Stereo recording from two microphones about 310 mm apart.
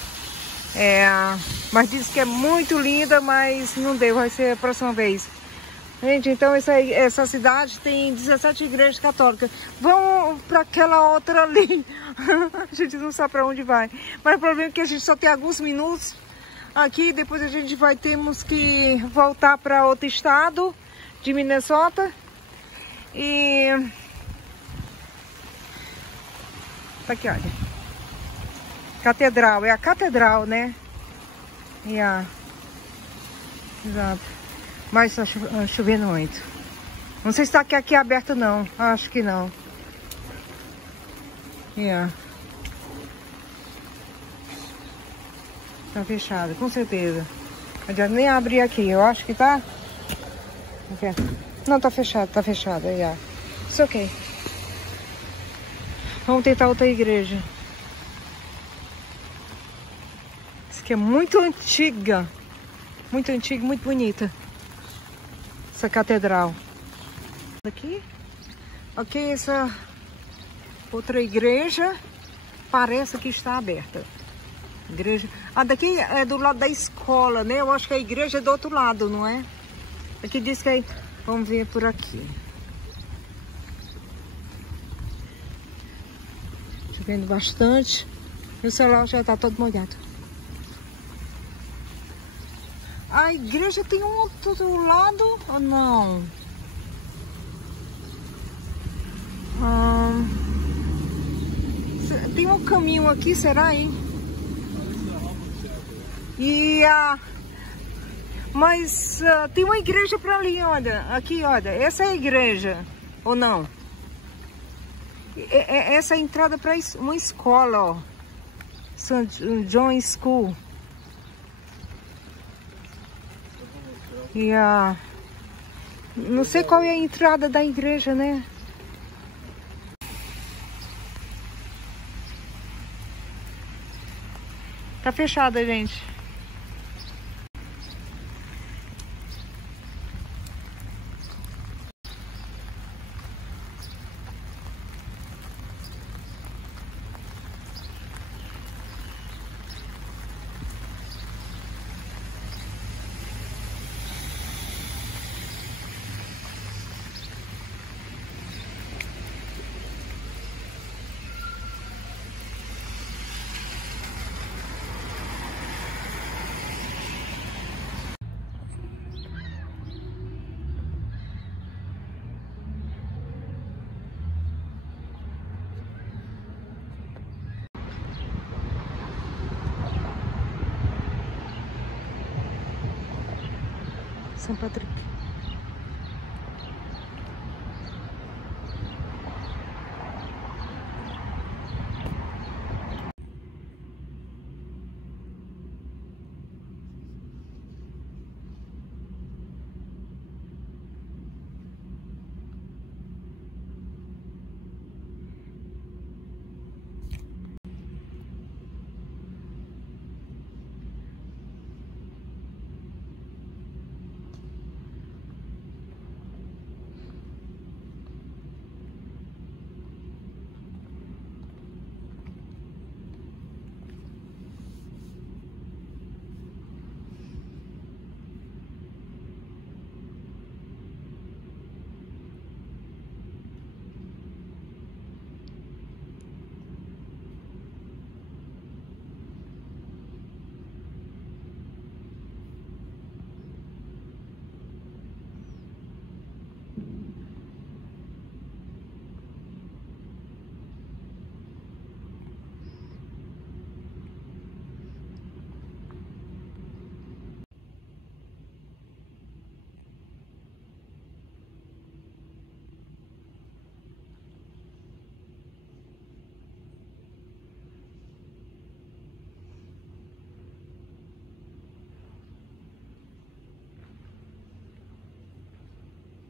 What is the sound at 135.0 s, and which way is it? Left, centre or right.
Speech, centre.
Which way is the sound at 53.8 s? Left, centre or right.
Left.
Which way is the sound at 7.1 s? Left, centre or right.
Left.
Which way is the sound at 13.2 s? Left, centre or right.
Centre.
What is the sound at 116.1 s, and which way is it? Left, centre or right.
Speech, centre.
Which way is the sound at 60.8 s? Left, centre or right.
Centre.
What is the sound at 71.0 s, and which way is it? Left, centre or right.
Speech, centre.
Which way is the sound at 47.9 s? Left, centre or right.
Centre.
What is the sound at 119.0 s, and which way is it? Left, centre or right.
Speech, centre.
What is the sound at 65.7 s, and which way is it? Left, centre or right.
Speech, centre.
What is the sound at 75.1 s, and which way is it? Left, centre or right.
Speech, centre.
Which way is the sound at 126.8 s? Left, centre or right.
Left.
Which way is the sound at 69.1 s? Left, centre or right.
Centre.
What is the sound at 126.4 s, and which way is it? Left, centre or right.
Speech, centre.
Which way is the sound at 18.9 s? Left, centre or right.
Centre.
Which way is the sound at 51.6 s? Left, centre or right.
Centre.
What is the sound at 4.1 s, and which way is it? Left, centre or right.
Speech, centre.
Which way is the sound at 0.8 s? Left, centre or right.
Centre.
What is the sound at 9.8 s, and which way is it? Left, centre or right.
Speech, centre.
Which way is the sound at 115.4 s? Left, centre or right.
Left.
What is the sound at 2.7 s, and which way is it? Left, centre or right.
Speech, left.